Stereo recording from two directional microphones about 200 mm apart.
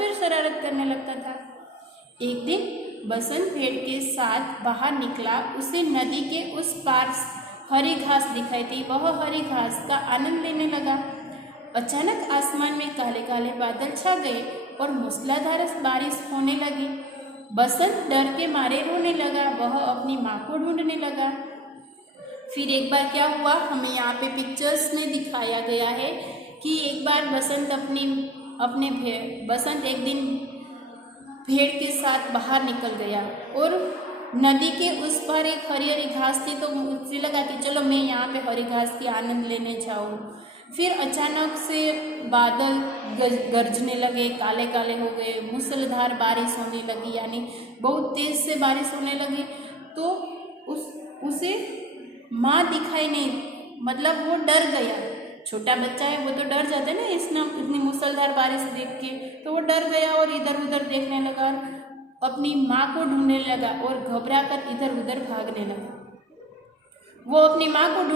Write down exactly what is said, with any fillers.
फिर शरारत करने लगता था। एक दिन बसंत भेड़ के साथ बाहर निकला। उसे नदी के उस पार हरी घास दिखाई दी। वह हरी घास का आनंद लेने लगा। अचानक आसमान में काले काले बादल छा गए और मूसलाधार बारिश होने लगी। बसंत डर के मारे रोने लगा। वह अपनी माँ को ढूंढने लगा। फिर एक बार क्या हुआ, हमें यहाँ पे पिक्चर्स में दिखाया गया है कि एक बार बसंत अपनी अपने भेड़ बसंत एक दिन भेड़ के साथ बाहर निकल गया और नदी के उस पार एक हरी हरी घास थी, तो मुझे लगा कि चलो मैं यहाँ पे हरी घास की आनंद लेने जाऊँ। फिर अचानक से बादल गरजने लगे, काले काले हो गए, मूसलाधार बारिश होने लगी, यानी बहुत तेज़ से बारिश होने लगी। तो उस उसे माँ दिखाई नहीं, मतलब वो डर गया। छोटा बच्चा है, वो तो डर जाता है ना इस ना इतनी मूसलाधार बारिश देख के, तो वो डर गया और इधर उधर देखने लगा, अपनी माँ को ढूंढने लगा और घबरा कर इधर उधर भागने लगा। वो अपनी माँ को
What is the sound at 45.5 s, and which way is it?
A woman's voice, 25° right (ahead or behind).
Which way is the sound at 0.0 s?
30° right (ahead or behind).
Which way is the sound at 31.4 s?
25° right (ahead or behind).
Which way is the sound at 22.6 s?
25° right (ahead or behind).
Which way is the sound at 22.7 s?
25° right (ahead or behind).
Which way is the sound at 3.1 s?
25° right (ahead or behind).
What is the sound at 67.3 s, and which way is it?
A woman's voice, 30° right (ahead or behind).